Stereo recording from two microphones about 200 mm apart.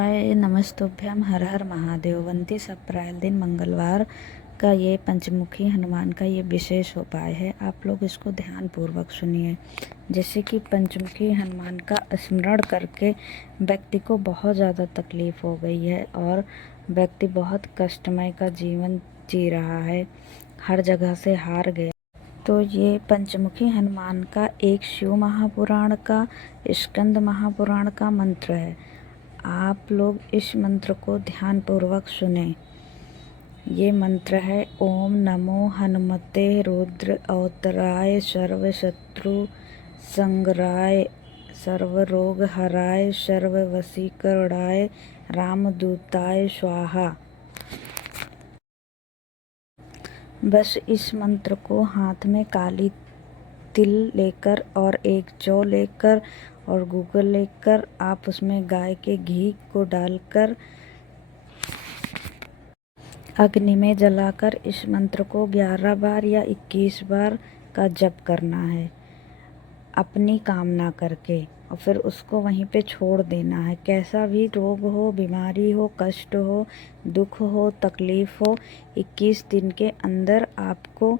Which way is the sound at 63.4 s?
60° left (ahead or behind).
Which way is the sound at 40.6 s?
60° left (ahead or behind).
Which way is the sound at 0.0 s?
60° left (ahead or behind).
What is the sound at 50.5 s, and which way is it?
Speech, 65° left (ahead or behind).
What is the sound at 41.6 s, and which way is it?
Speech, 60° left (ahead or behind).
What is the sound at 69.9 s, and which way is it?
A woman's voice, 60° left (ahead or behind).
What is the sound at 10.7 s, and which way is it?
Speech, 55° left (ahead or behind).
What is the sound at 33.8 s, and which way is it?
A woman's voice, 55° left (ahead or behind).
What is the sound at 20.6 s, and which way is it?
A woman's voice, 65° left (ahead or behind).